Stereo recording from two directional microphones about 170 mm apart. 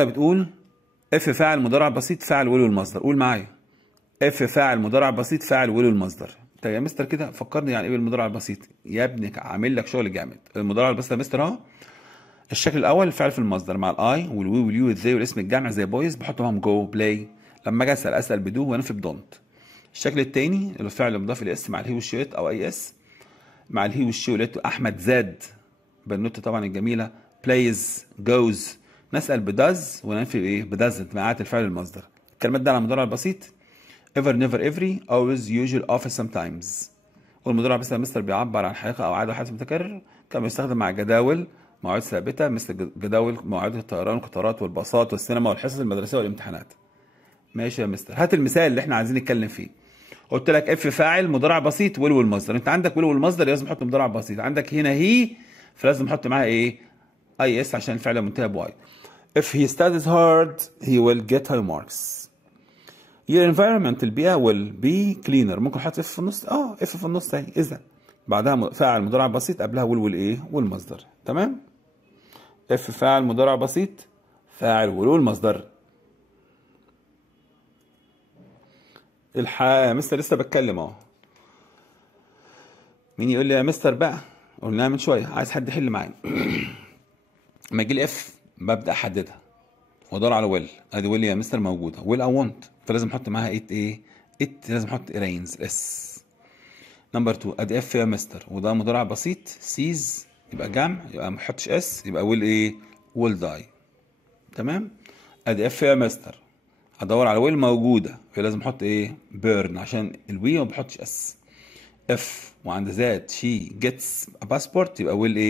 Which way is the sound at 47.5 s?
5° right (ahead or behind).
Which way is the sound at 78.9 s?
15° right (ahead or behind).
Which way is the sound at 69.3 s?
15° right (ahead or behind).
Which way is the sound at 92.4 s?
10° left (ahead or behind).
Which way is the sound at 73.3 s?
10° right (ahead or behind).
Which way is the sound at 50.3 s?
Centre (ahead or behind).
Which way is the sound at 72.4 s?
5° right (ahead or behind).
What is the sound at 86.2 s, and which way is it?
Speech, 5° right (ahead or behind).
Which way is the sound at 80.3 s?
20° left (ahead or behind).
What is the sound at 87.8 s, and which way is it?
A man's voice, 15° left (ahead or behind).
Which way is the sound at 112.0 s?
10° left (ahead or behind).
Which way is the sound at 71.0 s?
Centre (ahead or behind).